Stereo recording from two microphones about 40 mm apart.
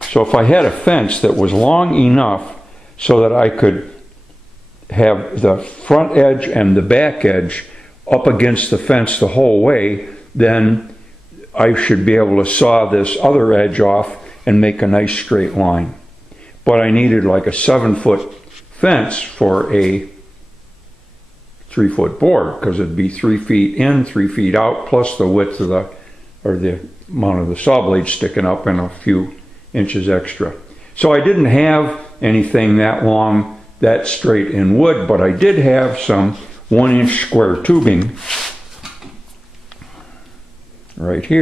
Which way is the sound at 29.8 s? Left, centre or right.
Left.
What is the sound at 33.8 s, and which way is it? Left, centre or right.
Speech, left.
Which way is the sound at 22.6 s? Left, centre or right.
Centre.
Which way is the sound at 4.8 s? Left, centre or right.
Left.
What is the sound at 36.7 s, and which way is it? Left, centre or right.
Speech, left.